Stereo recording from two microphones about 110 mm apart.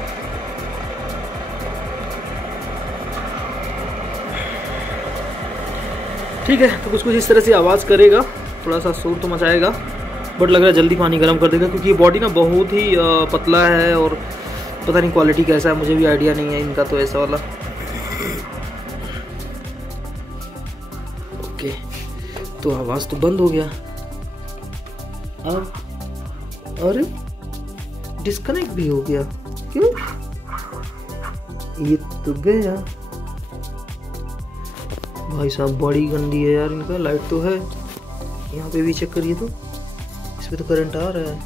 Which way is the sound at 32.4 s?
30° right (ahead or behind).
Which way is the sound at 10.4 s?
50° right (ahead or behind).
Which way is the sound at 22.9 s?
45° right (ahead or behind).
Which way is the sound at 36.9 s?
10° left (ahead or behind).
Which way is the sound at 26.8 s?
35° right (ahead or behind).